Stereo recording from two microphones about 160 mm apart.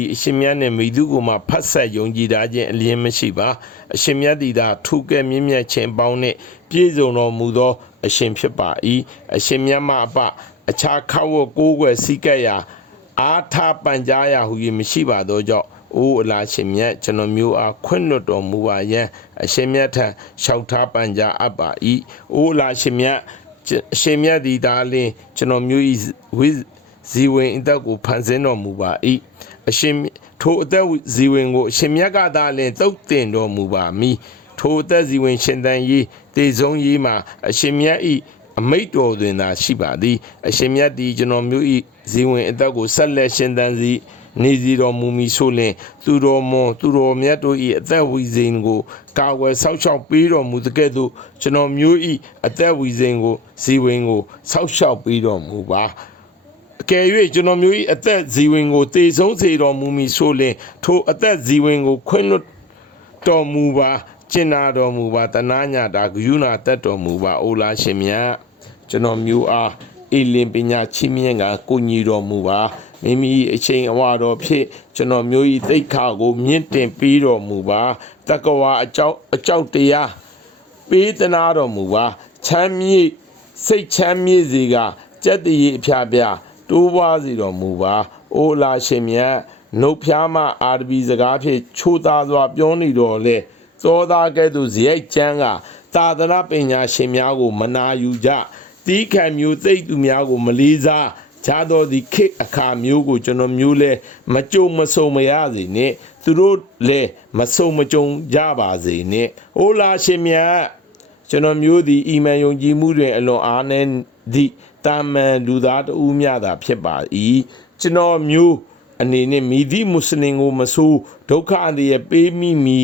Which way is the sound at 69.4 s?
50° left (ahead or behind).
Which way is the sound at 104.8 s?
55° left (ahead or behind).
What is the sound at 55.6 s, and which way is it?
Speech, 55° left (ahead or behind).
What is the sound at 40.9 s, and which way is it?
Speech, 65° left (ahead or behind).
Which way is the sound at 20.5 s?
70° left (ahead or behind).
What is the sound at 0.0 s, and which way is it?
Speech, 55° left (ahead or behind).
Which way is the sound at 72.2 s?
35° left (ahead or behind).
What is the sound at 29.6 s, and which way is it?
Speech, 65° left (ahead or behind).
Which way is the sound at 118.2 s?
50° left (ahead or behind).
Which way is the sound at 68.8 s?
30° left (ahead or behind).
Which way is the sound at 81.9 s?
40° left (ahead or behind).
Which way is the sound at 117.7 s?
25° left (ahead or behind).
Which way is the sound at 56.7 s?
65° left (ahead or behind).